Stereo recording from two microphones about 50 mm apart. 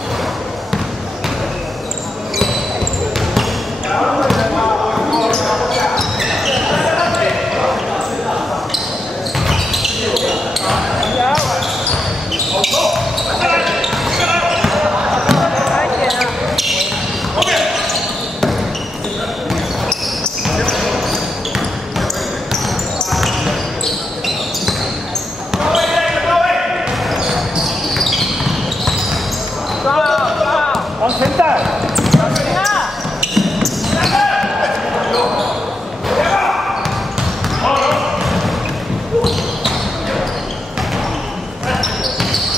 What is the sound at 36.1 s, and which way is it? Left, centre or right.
Slam, centre.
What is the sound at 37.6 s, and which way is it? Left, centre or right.
Basketball bounce, centre.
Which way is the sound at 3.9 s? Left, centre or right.
Centre.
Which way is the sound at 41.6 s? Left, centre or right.
Centre.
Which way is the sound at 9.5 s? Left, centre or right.
Centre.